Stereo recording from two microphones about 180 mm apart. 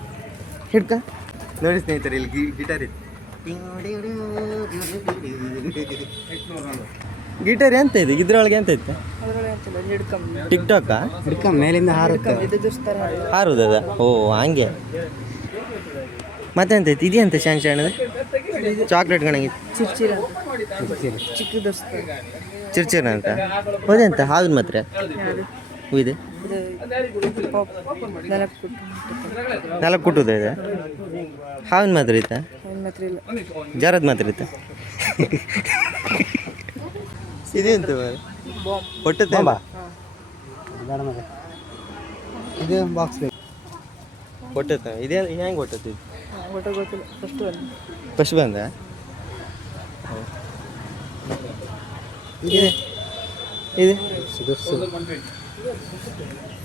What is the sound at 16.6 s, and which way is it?
Speech, 15° right (ahead or behind).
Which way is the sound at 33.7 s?
25° right (ahead or behind).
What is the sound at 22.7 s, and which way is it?
Speech, 20° right (ahead or behind).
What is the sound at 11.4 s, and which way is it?
Speech, 60° left (ahead or behind).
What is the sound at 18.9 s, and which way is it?
Speech, 5° right (ahead or behind).